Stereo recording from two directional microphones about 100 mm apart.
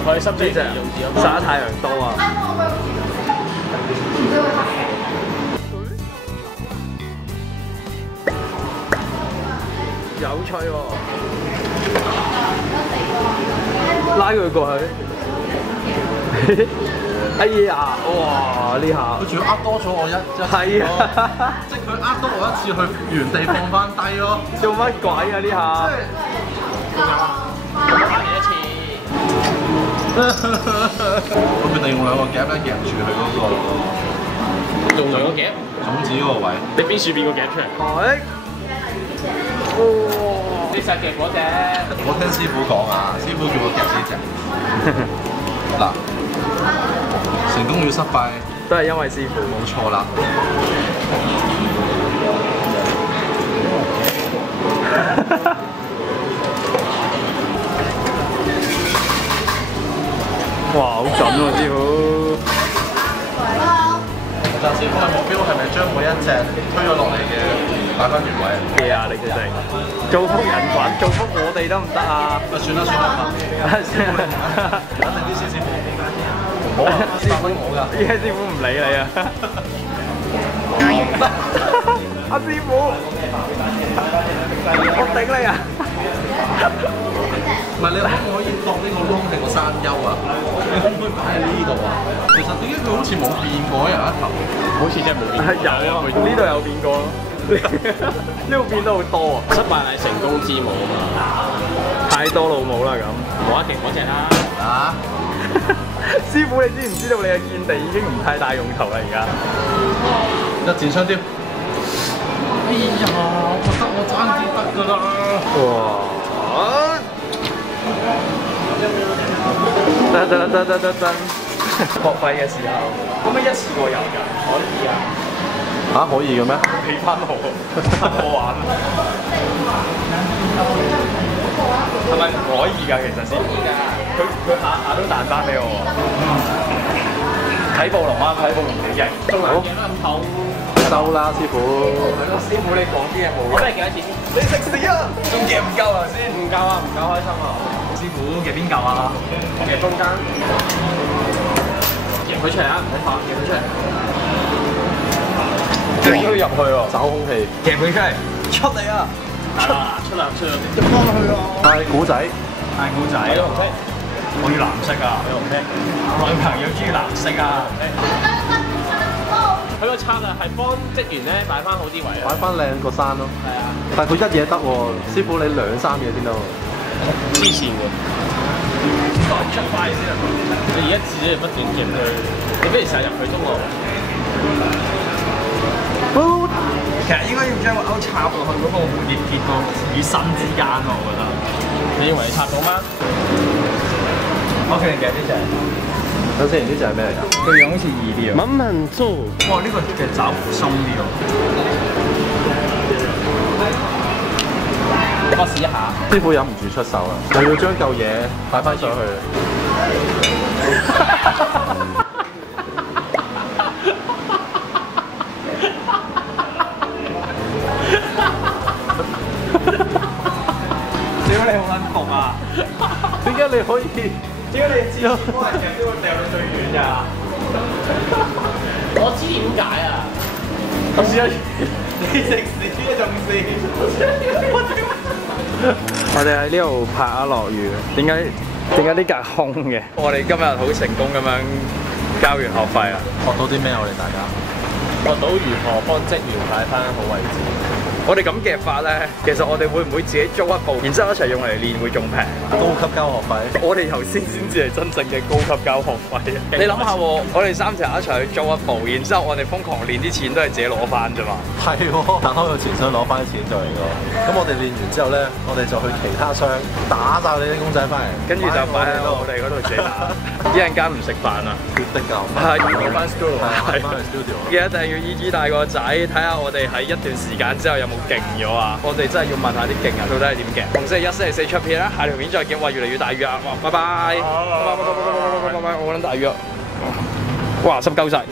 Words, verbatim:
開心啲就曬太陽刀啊！有趣喎！拉佢過去。哎呀！哇！呢下佢仲要呃多咗我一一係啊！即係佢呃多我一次去原地放翻低咯。做乜鬼啊？呢下即係仲有啊！打完一次。我決定用兩個夾咧夾住佢嗰個。用兩個夾？種子嗰個位。你邊樹邊個夾出嚟？係。哦！你實夾嗰隻。我聽師傅講啊，師傅叫我夾呢隻。嗱。成功與失敗都係因為師傅，冇錯啦。哇，好準喎師傅！嗱，師傅嘅目標係咪將每一隻推咗落嚟嘅擺翻原位啊？係啊，你決定。造福人群，造福我哋得唔得啊？啊，算啦算啦，肯定啲師傅。好啊，師傅我㗎，依家師傅唔理你啊！阿師傅，我頂你啊！唔係你可唔可以當呢個窿係個山丘啊？你可唔可以擺喺呢度啊？其實點解佢好似冇變過有一頭？好似真係冇變。係有啊，呢度有變過咯。呢度變得好多啊！失敗係成功之母啊嘛！太多老母啦咁，冇一定嗰隻啦。啊！師傅，你知唔知道你嘅見地已經唔太大用途啦？而家一箭雙雕。哎呀，我覺得我爭啲得㗎啦！哇！得得得得得得！學費嘅時候，可唔可以一次過遊㗎？可以啊！嚇可以嘅咩？俾翻我，我玩。係咪唔可以㗎？其實先，佢佢下下都彈翻俾我喎。睇暴龍啊！睇暴龍幾型。中環鏡都咁厚。收啦，師傅。師傅你講啲嘢冇。我俾你幾多錢？你食屎啊！仲夾唔夠啊先？唔夠啊！唔夠開心啊！師傅夾邊嚿啊？夾中間。夾佢出嚟啊！唔使怕，夾佢出嚟。夾佢入去喎，找空氣。夾佢出嚟，出嚟啊！出出嚟出嚟，入翻去啊！大古仔，大古仔，你紅色，我要藍色啊！你紅色，女朋友中意藍色啊！佢個策略係幫職員咧擺翻好啲位啊，擺翻靚個山咯。係啊，但係佢一嘢得喎，師傅你兩三嘢先得喎。黐線喎！出快先啊！你而家自己不斷夾佢，你不如成日入去中路。其實應該要將個鈎插落去嗰個蝴蝶結個與身之間咯，我覺得。你認為你插到嗎？我決定夾呢隻。首先，呢隻係咩嚟㗎？個樣好似易啲啊！慢慢做。哇！呢、呢個嘅爪鬆啲喎。我試一下。師傅忍唔住出手啦！又要將嚿嘢擺翻上去。點解你好撚服啊？點解你可以？點解你知道幫人夾都會掉到最遠㗎？我知點解啊！我試下你食屎啊！仲試？我哋喺呢度拍下落雨，點解點解呢格空嘅？我哋今日好成功咁樣交完學費啦！學到啲咩？我哋大家學到如何幫職員擺翻好位置。我哋咁夾法咧，其實我哋會唔會自己租一部，然之後一齊用嚟練會仲平？高級交學費，我哋頭先先至係真正嘅高級交學費。你諗下喎，我哋三條一齊去租一部，然之後我哋瘋狂練啲錢都係自己攞翻啫嘛。係喎，彈開個錢箱攞翻啲錢就嚟咯。咁我哋練完之後咧，我哋就去其他箱打晒你啲公仔翻嚟，跟住就擺喺我哋嗰度自己打。一陣間唔食飯啊！決定㗎，係要翻 studio， 係翻 studio。記得一定要依依大個仔，睇下我哋喺一段時間之後有冇勁咗啊！我哋真係要問下啲勁人到底係點嘅。逢星期一、星期四出片啦，下條片再見。哇，越嚟越大雨啊！哇，拜拜！拜拜拜拜拜拜拜拜拜！我撚大雨啊！哇，濕鳩晒。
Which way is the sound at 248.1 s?
5° left (ahead or behind).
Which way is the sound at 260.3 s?
5° left (ahead or behind).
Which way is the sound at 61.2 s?
Centre (ahead or behind).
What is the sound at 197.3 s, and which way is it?
Speech, centre (ahead or behind).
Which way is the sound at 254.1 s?
15° left (ahead or behind).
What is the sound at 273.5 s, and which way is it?
Speech, 5° left (ahead or behind).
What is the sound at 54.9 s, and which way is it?
Music, centre (ahead or behind).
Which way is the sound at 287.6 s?
10° left (ahead or behind).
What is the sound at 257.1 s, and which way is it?
Speech, 5° left (ahead or behind).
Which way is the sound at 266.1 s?
20° left (ahead or behind).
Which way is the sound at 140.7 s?
Centre (ahead or behind).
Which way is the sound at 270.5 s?
5° left (ahead or behind).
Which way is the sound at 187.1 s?
5° left (ahead or behind).